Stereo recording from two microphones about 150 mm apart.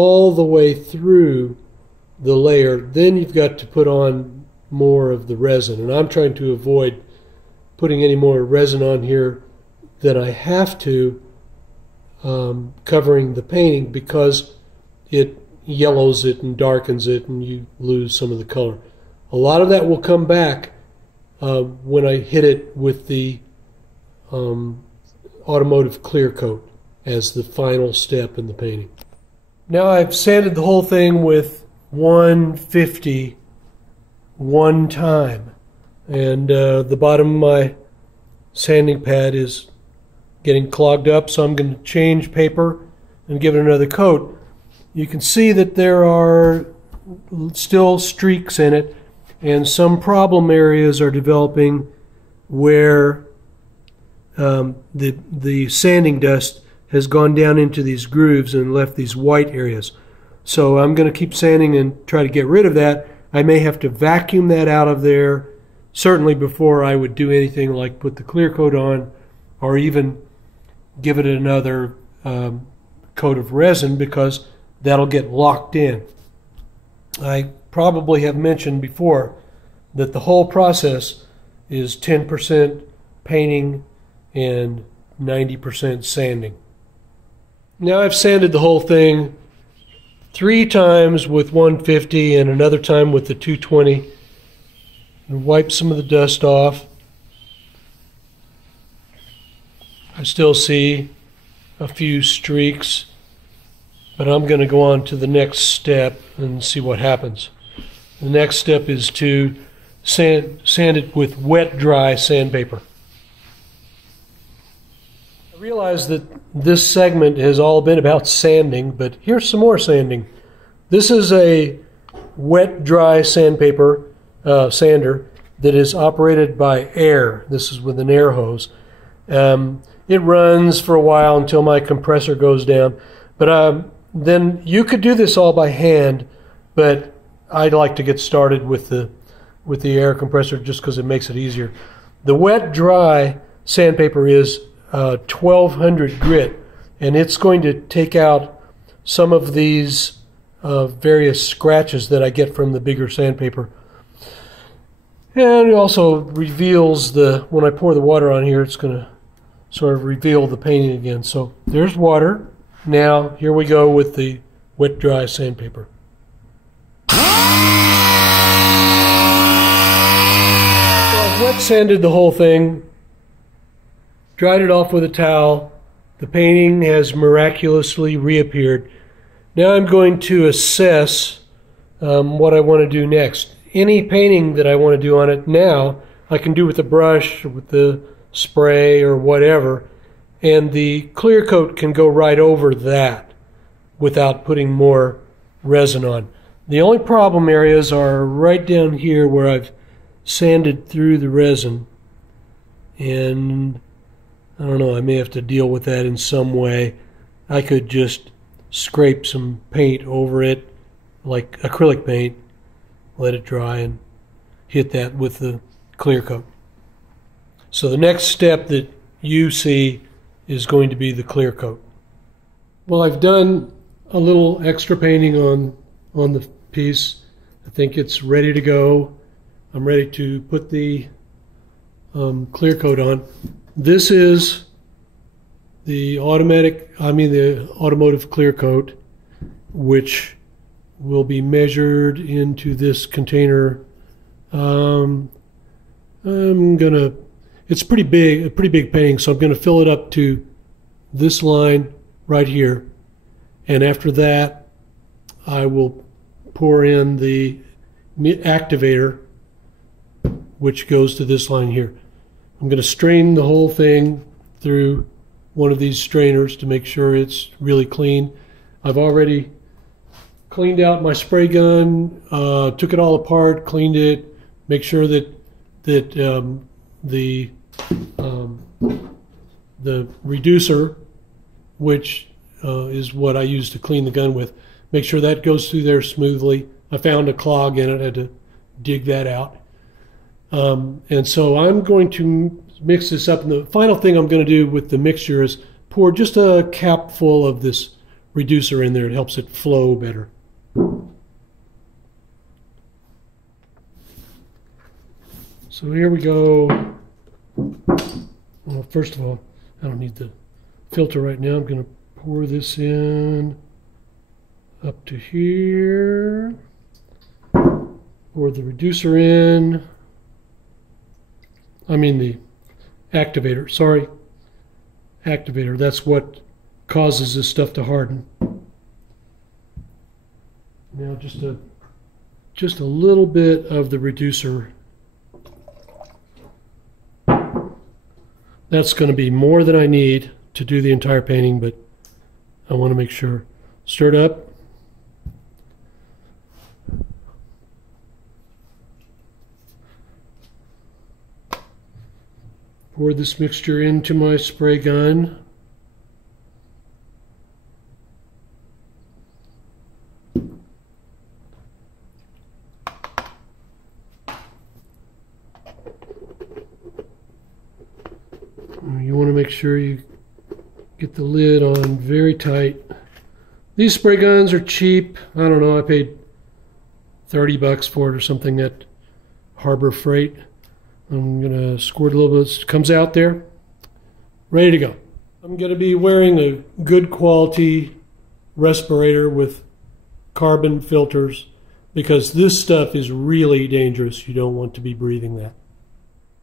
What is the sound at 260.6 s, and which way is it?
Speech, 60° right (ahead or behind).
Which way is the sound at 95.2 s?
5° right (ahead or behind).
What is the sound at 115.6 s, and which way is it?
Speech, 5° right (ahead or behind).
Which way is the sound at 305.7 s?
90° right.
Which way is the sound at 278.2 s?
90° right.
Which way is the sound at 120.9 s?
5° left (ahead or behind).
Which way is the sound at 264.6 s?
50° right (ahead or behind).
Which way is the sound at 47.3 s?
Centre (ahead or behind).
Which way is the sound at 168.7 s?
15° right (ahead or behind).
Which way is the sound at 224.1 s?
90° right.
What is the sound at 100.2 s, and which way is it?
Speech, 5° right (ahead or behind).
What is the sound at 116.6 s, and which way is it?
Speech, 10° left (ahead or behind).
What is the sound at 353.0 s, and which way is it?
Speech, 90° right.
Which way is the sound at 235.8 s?
50° right (ahead or behind).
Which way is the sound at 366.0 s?
20° right (ahead or behind).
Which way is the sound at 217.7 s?
5° left (ahead or behind).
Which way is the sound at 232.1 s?
55° right (ahead or behind).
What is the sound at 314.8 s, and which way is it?
Speech, 90° right.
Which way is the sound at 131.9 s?
10° left (ahead or behind).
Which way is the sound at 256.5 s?
65° right (ahead or behind).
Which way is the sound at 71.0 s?
Centre (ahead or behind).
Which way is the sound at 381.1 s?
70° right (ahead or behind).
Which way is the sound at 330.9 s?
60° right (ahead or behind).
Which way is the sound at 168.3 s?
Centre (ahead or behind).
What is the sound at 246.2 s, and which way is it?
Speech, 60° right (ahead or behind).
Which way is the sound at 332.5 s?
90° right.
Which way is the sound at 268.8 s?
85° right.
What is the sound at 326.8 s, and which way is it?
Speech, 90° right.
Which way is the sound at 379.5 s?
90° right.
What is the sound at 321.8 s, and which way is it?
Speech, 90° right.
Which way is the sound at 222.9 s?
25° right (ahead or behind).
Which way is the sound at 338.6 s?
90° right.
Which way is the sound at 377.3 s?
90° right.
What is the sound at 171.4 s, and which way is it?
Speech, centre (ahead or behind).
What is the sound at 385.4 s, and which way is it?
Speech, 45° left (ahead or behind).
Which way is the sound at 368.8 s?
90° right.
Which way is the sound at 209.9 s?
Centre (ahead or behind).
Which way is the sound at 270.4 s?
90° right.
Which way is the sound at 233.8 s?
90° right.